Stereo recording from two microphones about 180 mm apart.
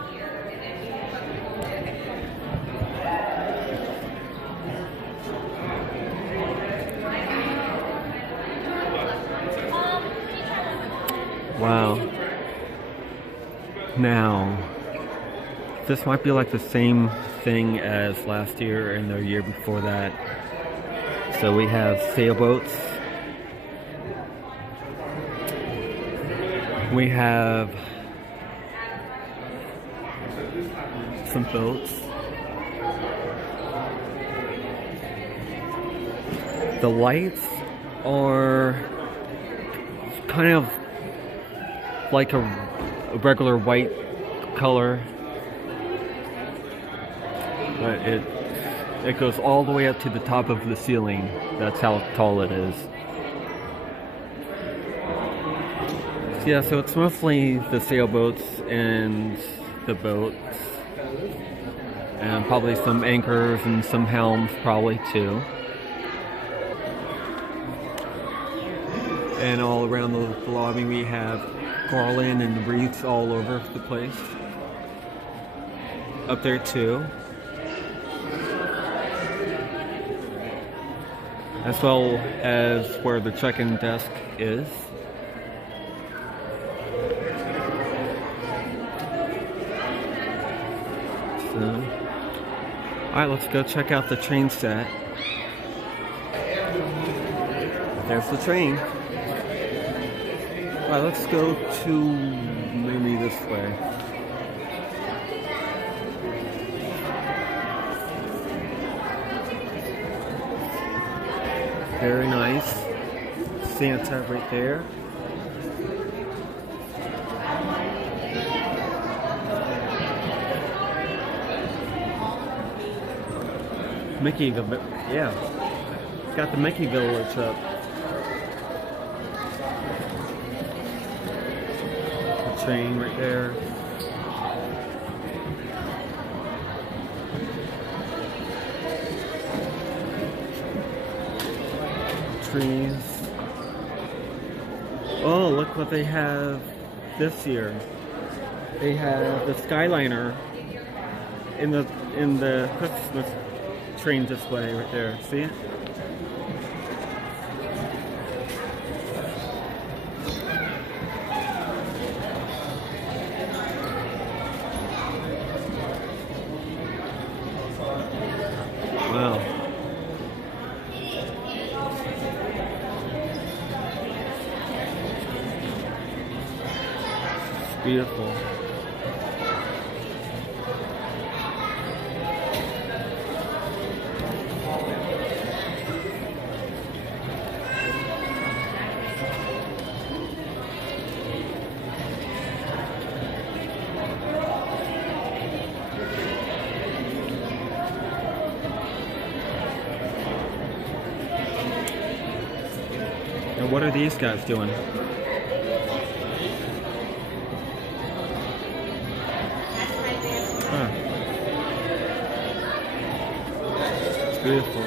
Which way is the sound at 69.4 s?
10° right (ahead or behind).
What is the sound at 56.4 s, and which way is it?
A man's voice, centre (ahead or behind).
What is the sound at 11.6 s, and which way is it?
Speech, 10° right (ahead or behind).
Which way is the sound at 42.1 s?
5° right (ahead or behind).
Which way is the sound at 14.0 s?
5° right (ahead or behind).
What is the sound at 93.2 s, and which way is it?
Speech, 5° right (ahead or behind).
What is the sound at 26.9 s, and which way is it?
Speech, 10° right (ahead or behind).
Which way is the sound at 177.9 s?
Centre (ahead or behind).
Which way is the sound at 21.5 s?
10° right (ahead or behind).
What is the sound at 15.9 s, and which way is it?
Speech, centre (ahead or behind).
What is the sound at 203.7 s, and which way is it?
Speech, 5° right (ahead or behind).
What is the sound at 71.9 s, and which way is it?
Speech, 20° right (ahead or behind).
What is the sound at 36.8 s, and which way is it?
Speech, 10° right (ahead or behind).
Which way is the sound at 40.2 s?
5° right (ahead or behind).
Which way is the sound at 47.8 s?
10° right (ahead or behind).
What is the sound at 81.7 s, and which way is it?
Speech, 5° right (ahead or behind).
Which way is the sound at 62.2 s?
5° right (ahead or behind).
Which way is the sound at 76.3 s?
5° right (ahead or behind).